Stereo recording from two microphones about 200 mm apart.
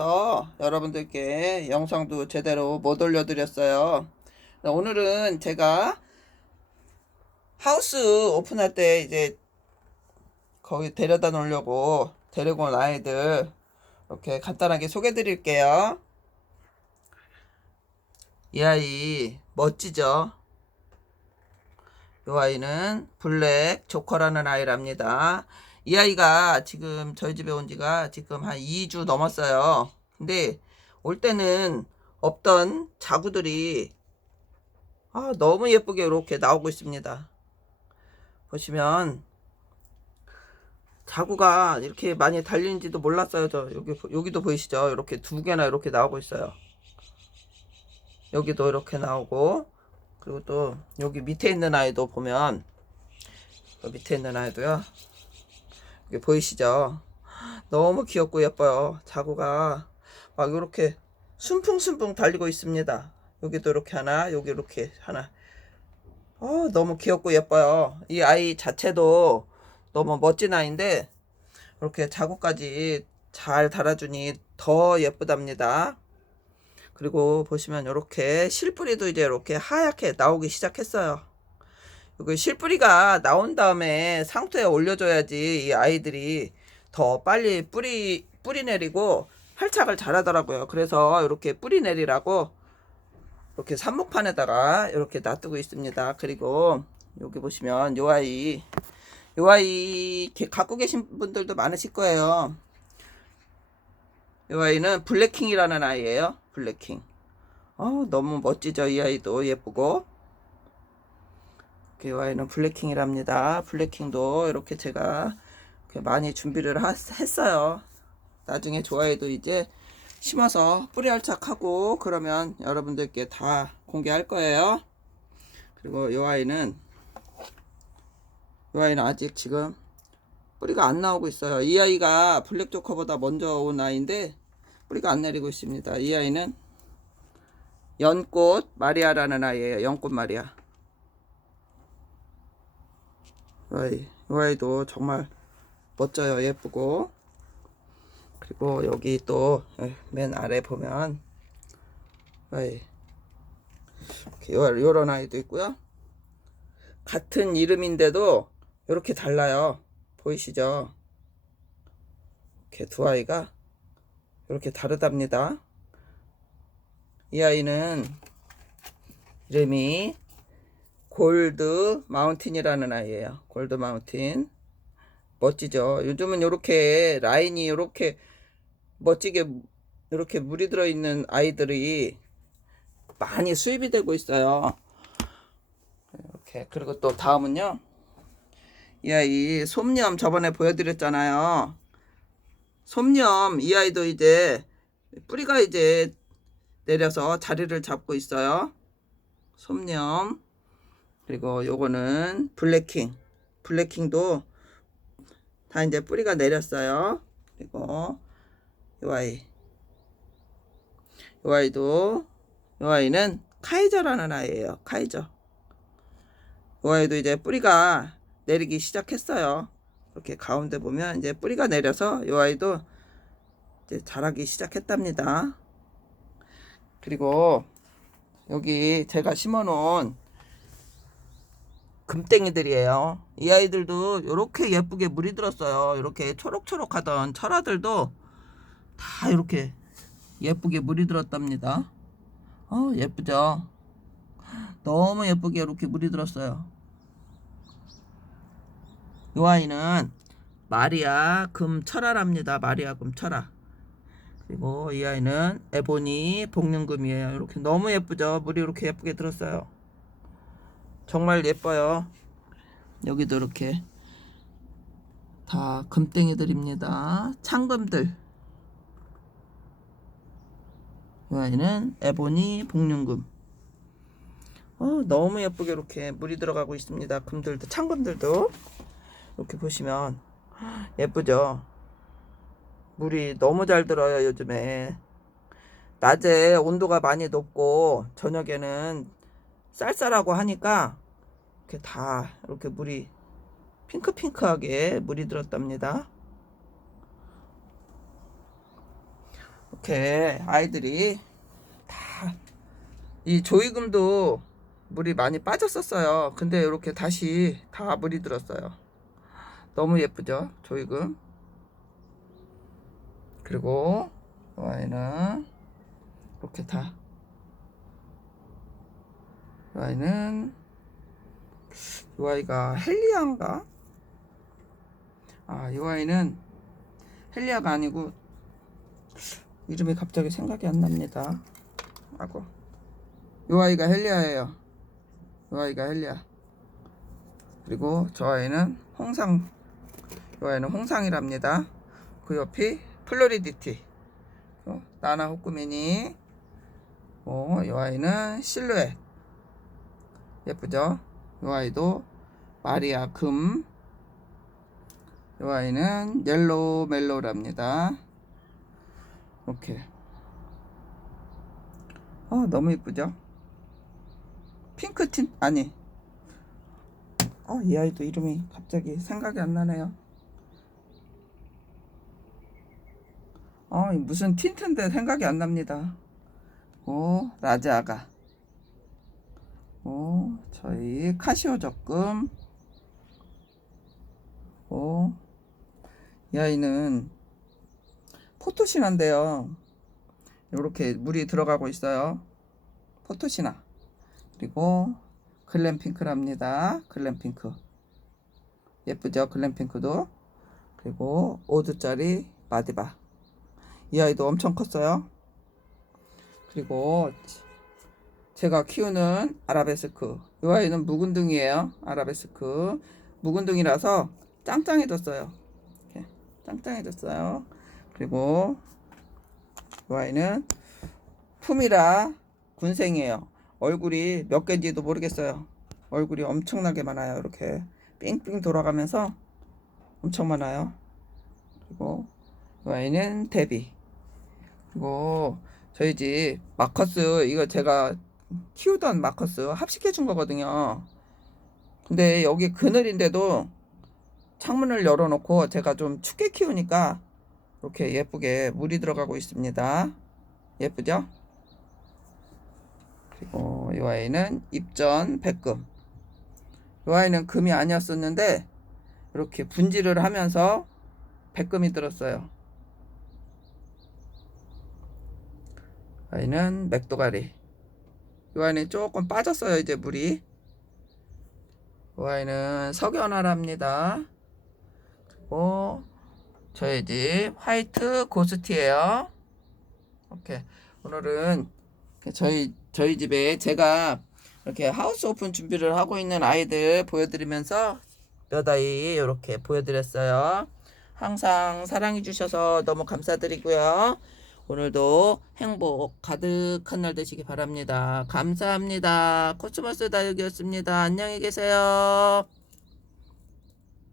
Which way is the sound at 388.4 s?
15° left (ahead or behind).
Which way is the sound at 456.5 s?
10° right (ahead or behind).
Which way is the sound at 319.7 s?
5° right (ahead or behind).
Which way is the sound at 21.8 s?
Centre (ahead or behind).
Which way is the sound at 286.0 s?
10° left (ahead or behind).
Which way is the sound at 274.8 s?
5° left (ahead or behind).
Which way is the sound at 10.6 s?
Centre (ahead or behind).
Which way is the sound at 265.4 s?
25° right (ahead or behind).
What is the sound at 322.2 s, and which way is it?
Speech, centre (ahead or behind).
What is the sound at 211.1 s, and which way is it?
Speech, centre (ahead or behind).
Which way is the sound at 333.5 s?
15° right (ahead or behind).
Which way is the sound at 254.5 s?
10° right (ahead or behind).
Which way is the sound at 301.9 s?
10° right (ahead or behind).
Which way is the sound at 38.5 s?
10° right (ahead or behind).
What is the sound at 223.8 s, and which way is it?
A man's voice, 5° right (ahead or behind).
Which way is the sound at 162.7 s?
10° right (ahead or behind).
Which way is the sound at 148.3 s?
10° right (ahead or behind).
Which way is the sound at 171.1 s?
15° right (ahead or behind).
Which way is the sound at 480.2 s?
Centre (ahead or behind).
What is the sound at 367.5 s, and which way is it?
Speech, 5° right (ahead or behind).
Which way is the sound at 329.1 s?
Centre (ahead or behind).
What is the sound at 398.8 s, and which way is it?
Speech, 5° right (ahead or behind).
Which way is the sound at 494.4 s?
45° left (ahead or behind).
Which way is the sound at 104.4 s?
5° right (ahead or behind).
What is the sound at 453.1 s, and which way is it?
Speech, 5° right (ahead or behind).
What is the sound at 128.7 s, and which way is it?
Speech, 35° right (ahead or behind).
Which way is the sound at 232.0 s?
10° right (ahead or behind).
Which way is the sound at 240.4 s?
10° right (ahead or behind).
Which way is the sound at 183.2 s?
10° right (ahead or behind).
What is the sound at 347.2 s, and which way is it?
Speech, 5° right (ahead or behind).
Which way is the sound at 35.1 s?
5° right (ahead or behind).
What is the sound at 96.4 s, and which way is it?
Speech, 15° right (ahead or behind).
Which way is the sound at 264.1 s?
25° right (ahead or behind).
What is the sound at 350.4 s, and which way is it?
Speech, centre (ahead or behind).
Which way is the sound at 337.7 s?
10° right (ahead or behind).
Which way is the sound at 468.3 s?
5° right (ahead or behind).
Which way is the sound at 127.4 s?
25° right (ahead or behind).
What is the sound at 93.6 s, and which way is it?
Speech, 5° left (ahead or behind).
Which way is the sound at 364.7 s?
5° right (ahead or behind).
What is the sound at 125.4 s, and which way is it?
Speech, 40° right (ahead or behind).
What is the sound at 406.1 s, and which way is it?
Music, 25° right (ahead or behind).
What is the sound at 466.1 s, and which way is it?
Speech, 10° right (ahead or behind).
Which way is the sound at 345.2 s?
10° right (ahead or behind).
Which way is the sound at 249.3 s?
15° right (ahead or behind).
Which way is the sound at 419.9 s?
15° left (ahead or behind).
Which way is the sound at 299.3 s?
5° left (ahead or behind).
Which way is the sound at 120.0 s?
45° right (ahead or behind).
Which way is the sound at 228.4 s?
15° right (ahead or behind).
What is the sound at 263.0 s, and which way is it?
Speech, 40° right (ahead or behind).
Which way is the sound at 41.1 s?
10° right (ahead or behind).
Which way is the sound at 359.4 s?
10° right (ahead or behind).